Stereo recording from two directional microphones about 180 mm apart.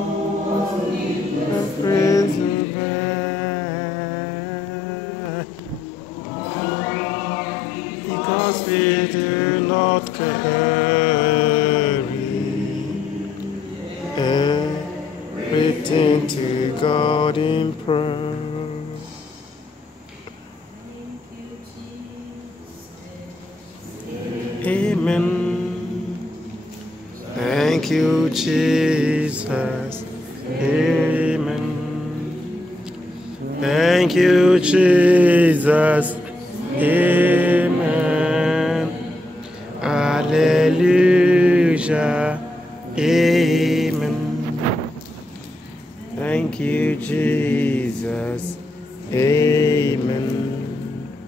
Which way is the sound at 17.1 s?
25° left (ahead or behind).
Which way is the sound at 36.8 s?
10° right (ahead or behind).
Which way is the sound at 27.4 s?
Centre (ahead or behind).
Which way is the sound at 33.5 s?
Centre (ahead or behind).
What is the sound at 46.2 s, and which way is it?
Mantra, 5° left (ahead or behind).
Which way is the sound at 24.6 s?
5° left (ahead or behind).